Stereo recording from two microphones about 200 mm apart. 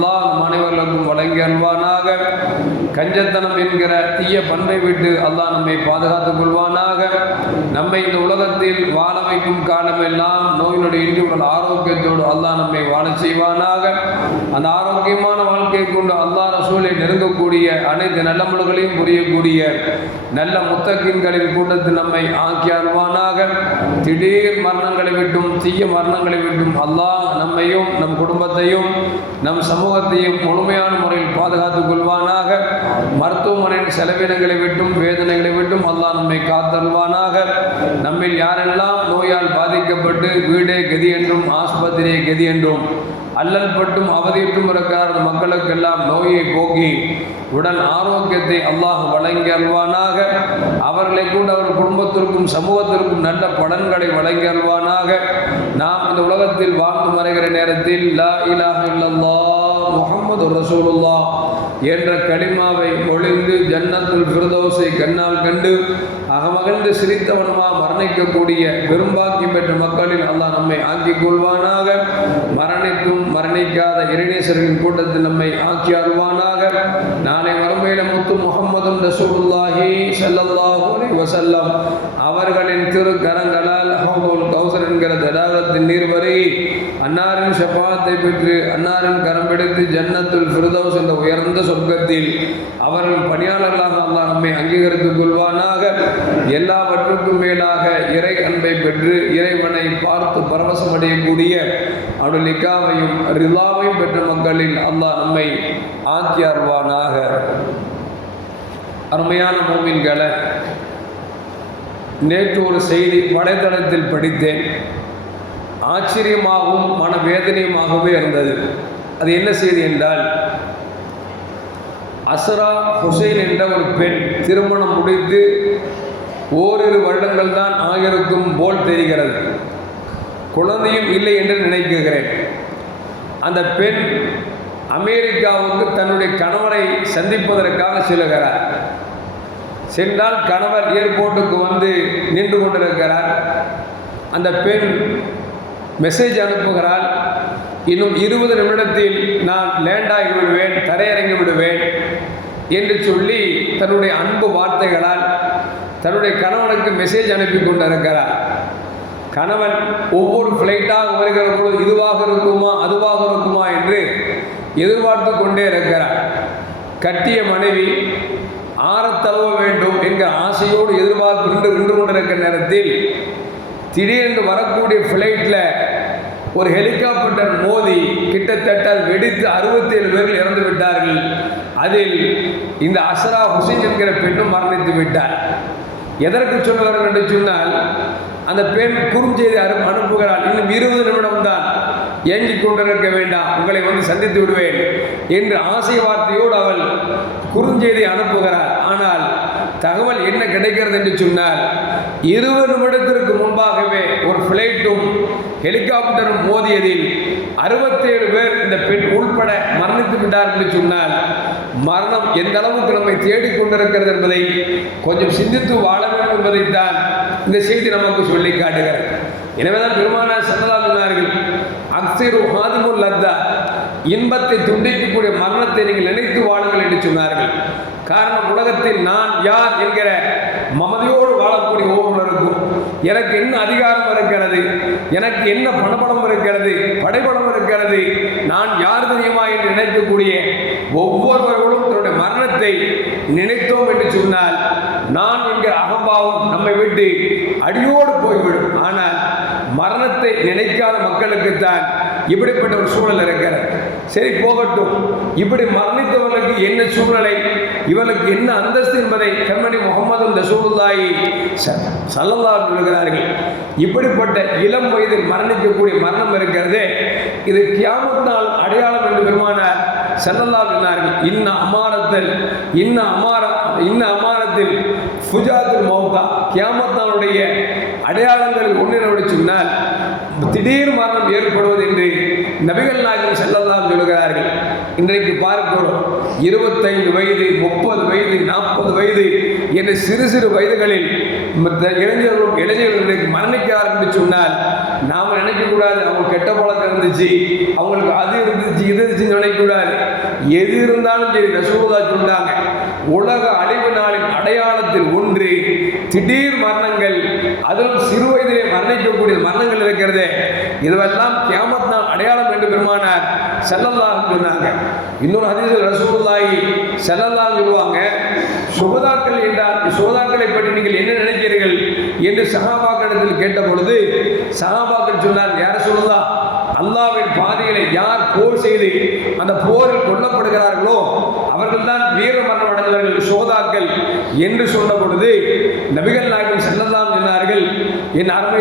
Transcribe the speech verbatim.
அல்லாஹ் அனைவர்களுக்கும் வழங்கி அல்வானாக. கஞ்சத்தனம் என்கிற தீய பண்பை விட்டு அல்லாஹ் நம்மை பாதுகாத்துக் கொள்வானாக. நம்மை இந்த உலகத்தில் வாழ வைக்கும் காலமெல்லாம் நோயினுடைய இன்றி உடல் ஆரோக்கியத்தோடு அல்லாஹ் நம்மை வாழ செய்வானாக. அந்த ஆரோக்கியமான வாழ்க்கையை கொண்டு அல்லாஹ் ரசூலை நெருங்கக்கூடிய அனைத்து நல்லமல்களையும் புரியக்கூடிய நல்ல முத்தகின்களின் கூட்டத்தில் நம்மை ஆக்கி அல்வானாக. திடீர் மரணங்களை விட்டும் தீய மரணங்களை விட்டும் அல்லாஹ் நம்மையும் நம் குடும்பத்தையும் நம் சமூகத்தையும் முழுமையான முறையில் பாதுகாத்துக் கொள்வானாக. மருத்துவமனையின் செலவினங்களை விட்டும் வேதனைகளை விட்டும் அல்லாஹ் நம்மை காத்தல்வானாக. நம்மில் யாரெல்லாம் நோயால் பாதிக்கப்பட்டு வீடே கதி என்றும் ஆஸ்பத்திரியை கதி என்றும் அல்லல் பட்டும் அவதியிட்டும் இருக்கிற மக்களுக்கெல்லாம் நோயை போக்கி உடல் ஆரோக்கியத்தை அல்லாஹ் வழங்கி அல்வானாக. அவர்களை கூட அவர் குடும்பத்திற்கும் சமூகத்திற்கும் நல்ல பலன்களை வழங்கி அல்வானாக. நாம் இந்த உலகத்தில் வாழ்ந்து மறைகிற நேரத்தில் லா இலாஹ இல்லல்லாஹ் முஹம்மது ரசூலுல்லாஹ் என்ற கலிமாவை ஒளிந்து ஜன்னத்துல் ஃபிர்தௌஸை கண்ணால் கண்டு அகமகிழ்ந்து சிரித்தவனமாக மரணிக்கக்கூடிய பெரும்பாக்கியம் பெற்ற மக்களில் அல்லாஹ் நம்மை ஆக்கிக் கொள்வானாக. மரணிக்கும் மரணிக்காத இறைநேசரின் கூட்டத்தில் நம்மை ஆக்கி அருள்வானாக. நாளை மறுமையில முத்து முஹம்மது ரசூலுல்லாஹி ஸல்லல்லாஹு அலைஹி வஸல்லம் அவர்களின் திரு கரங்களால் ஹவுதுல் கௌசர் என்கிற தடாகத்தின் நீர் வரை அன்னாரின் ஷஃபாஅத்தை பெற்று அன்னாரின் கரம் பிடித்து ஜன்னத்துல் ஃபிர்தௌஸ் என்ற உயர்ந்த சொர்க்கத்தில் அவர்கள் பணியாளர்களாக அல்லாஹ் நம்மை அங்கீகரித்துக் கொள்வானாக. எல்லாவற்றுக்கும் மேலாக இறை அன்பை பெற்று இறைவனை பார்த்து பரவசம் அடையக்கூடிய அவருடைய லிகாவையும் ரிலாவையும் பெற்ற மக்களில் அல்லாஹ் நம்மை ஆக்கி அருள்வானாக. அருமையான மோமின்களை, நேற்று ஒரு செய்தி வலைதளத்தில் படித்தேன். ஆச்சரியமாகவும் மனவேதனையுமாகவே இருந்தது. அது என்ன செய்தி என்றால், அஸ்ரா ஹுசைன் என்ற ஒரு பெண் திருமணம் முடித்து ஓரிரு வருடங்கள் தான் ஆகியிருக்கும் போல் தெரிகிறது. குழந்தையும் இல்லை என்று நினைக்கிறேன். அந்த பெண் அமெரிக்காவுக்கு தன்னுடைய கணவரை சந்திப்பதற்காக செல்கிறார். சென்றால் கணவர் ஏர்போர்ட்டுக்கு வந்து நின்று கொண்டிருக்கிறார். அந்த பெண் மெசேஜ் அனுப்புகிறாள், இன்னும் இருபது நிமிடத்தில் நான் லேண்டாகி விடுவேன், தரையிறங்கி விடுவேன் என்று சொல்லி தன்னுடைய அன்பு வார்த்தைகளால் தன்னுடைய கணவனுக்கு மெசேஜ் அனுப்பி கொண்டிருக்கிறார். கணவன் ஒவ்வொரு ஃப்ளைட்டாக வருகிற பொழுது இதுவாக இருக்குமா அதுவாக இருக்குமா என்று எதிர்பார்த்து கொண்டே இருக்கிறார். கட்டிய மனைவி ஆறத்தழுவ வேண்டும் என்கிற ஆசையோடு எதிர்பார்த்து நின்று நின்று கொண்டிருக்கிற நேரத்தில் திடீரென்று வரக்கூடிய ஃப்ளைட்டில் ஒரு ஹெலிகாப்டர் மோதி கிட்டத்தட்ட வெடித்து அறுபத்தி ஏழு பேர்கள் இறந்து விட்டார்கள். அதில் இந்த அஸ்ரா ஹுசைன் என்கிற பெண்ணும் மரணித்து விட்டார். எதற்கு சொல்லுவார்கள் என்று சொன்னால், அந்த பெண் குறுஞ்செய்தி அனு அனுப்புகிறாள் இன்னும் இருபது நிமிடம் தான், ஏங்கிக் கொண்டிருக்க வேண்டாம், உங்களை வந்து சந்தித்து விடுவேன் என்று ஆசை வார்த்தையோடு அவள் குறுஞ்செய்தி அனுப்புகிறாள். ஆனால் தகவல் என்ன கிடைக்கிறது என்று சொன்னால், இருபது நிமிடத்திற்கு முன்பாகவே ஒரு ஃப்ளைட்டும் ஹெலிகாப்டரும் மோதியதில் அறுபத்தேழு பேர் இந்த பெண் உள்பட மரணித்து விட்டார் என்று சொன்னால், மரணம் எந்த அளவுக்கு நம்மை தேடிக்கொண்டிருக்கிறது என்பதை கொஞ்சம் சிந்தித்து வாழ வேண்டும் என்பதைத்தான் இந்த செய்தி நமக்கு சொல்லி காட்டுகிறது. எனவேதான் பெருமானார் ஸல்லல்லாஹு அலைஹி சொன்னார்கள், அக்ஸிரு ஹாதிமுல் லத்தா, இன்பத்தை துண்டிக்கக்கூடிய மரணத்தை நீங்கள் நினைத்து வாழுங்கள் என்று சொன்னார்கள். காரணம், உலகத்தில் நான் யார் என்கிற மமதையோடு வாழக்கூடிய ஒவ்வொருவருக்கும் எனக்கு என்ன அதிகாரம் இருக்கிறது, எனக்கு என்ன பணபலம் இருக்கிறது, படைபலம் இருக்கிறது, நான் யார் தெரியுமா என்று நினைக்கக்கூடிய ஒவ்வொருவர்களும் தன்னுடைய மரணத்தை நினைத்தோம் என்று சொன்னால் நான் என்கிற அகம்பாவம் நம்மை விட்டு அடியோடு போய்விடும். ஆனால் மரணத்தை நினைக்காத மக்களுக்குத்தான் இப்படிப்பட்ட ஒரு சூழல் இருக்கிறது. சரி போகட்டும், இப்படி மரணித்தவர்களுக்கு என்ன சூழ்நிலை, இவர்களுக்கு என்ன அந்தஸ்து என்பதை கண்மணி முஹம்மது ரசூலுல்லாஹி ஸல்லல்லாஹு அலைஹி சொல்கிறார்கள். இப்படிப்பட்ட இளம் வயதில் மரணிக்கக்கூடிய மரணம் இருக்கிறது, இது கியாமத் நாள் அடையாளம் என்று பெருமானார் ஸல்லல்லாஹு அலைஹி சொன்னார்கள். இன்ன அமாரத்தில் இன்ன அமார இன்ன அமாரத்தில் ஃபுஜாத்துல் மௌதா, கியாமத் நாளுடைய அடையாளங்களில் ஒன்றினோடு சொன்னால் திடீர் மரணம் ஏற்படுவது என்று நபிகள் நாயகம் ஸல்லல்லாஹு அலைஹி சொல்கிறார்கள். இன்றைக்கு பார்க்கிறோம், இருபத்தைந்து வயது, முப்பது வயது, நாற்பது வயது என்ற சிறு சிறு வயதுகளில் இளைஞர்களும் இளைஞர்கள் இன்றைக்கு மரணிக்கிறார் என்று சொன்னால் நாம் நினைக்கக்கூடாது அவங்க கெட்ட பழக்கம் இருந்துச்சு, அவங்களுக்கு அது இருந்துச்சு இது இருந்துச்சு நினைக்கக்கூடாது. எது இருந்தாலும் சரி, ரசூலுல்லாஹ் சொன்னாங்க, உலக அழிவு நாளின் அடையாளத்தில் ஒன்று திடீர் மரணங்கள், அதிலும் சிறு வயதிலே மரணிக்கக்கூடிய மரணங்கள் இருக்கிறது. இதுவெல்லாம் கியாமத் நாள் அடையாளம் என்று பெருமானார் ஸல்லல்லாஹு அலைஹி சொன்னாங்க. இன்னொரு ஹதீஸில் ரசூலுல்லாஹி ஸல்லல்லாஹு அலைஹி சொல்லுவாங்க, சுகதாக்கள் என்றால் சுகதாக்களை பற்றி நீங்கள் என்ன நினைக்கிறீர்கள் என்று சஹாபாக்களிடத்தில் கேட்ட பொழுது சஹாபாக்கள் சொன்னார், யா ரசூலுல்லாஹ், அல்லாஹ்வின் பாதையிலே யார் போர் செய்து அந்த போரில் கொல்லப்படுகிறார்களோ அவர்கள் தான் வீர மரணம் அடைந்தவர்கள் சுகதாக்கள் என்று சொன்ன பொழுது நபிகள் நாயகம் ஸல்லல்லாஹு அலைஹி சொன்னார்கள், என் அருமை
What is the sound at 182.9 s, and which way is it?
A man's voice, 60° right (ahead or behind).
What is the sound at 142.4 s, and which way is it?
Speech, 65° right (ahead or behind).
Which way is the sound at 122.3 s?
65° right (ahead or behind).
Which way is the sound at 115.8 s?
50° right (ahead or behind).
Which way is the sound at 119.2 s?
65° right (ahead or behind).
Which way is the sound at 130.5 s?
65° right (ahead or behind).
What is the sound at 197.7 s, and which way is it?
A man's voice, 70° right (ahead or behind).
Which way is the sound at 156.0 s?
55° right (ahead or behind).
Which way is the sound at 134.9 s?
55° right (ahead or behind).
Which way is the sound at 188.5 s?
60° right (ahead or behind).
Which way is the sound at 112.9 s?
60° right (ahead or behind).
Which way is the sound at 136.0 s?
65° right (ahead or behind).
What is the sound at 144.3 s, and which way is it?
Speech, 65° right (ahead or behind).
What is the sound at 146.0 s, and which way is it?
Speech, 65° right (ahead or behind).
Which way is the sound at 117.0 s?
65° right (ahead or behind).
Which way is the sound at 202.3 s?
65° right (ahead or behind).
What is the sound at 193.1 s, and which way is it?
A man's voice, 70° right (ahead or behind).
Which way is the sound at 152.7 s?
60° right (ahead or behind).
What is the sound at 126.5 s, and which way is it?
A man's voice, 65° right (ahead or behind).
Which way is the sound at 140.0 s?
55° right (ahead or behind).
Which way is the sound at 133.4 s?
60° right (ahead or behind).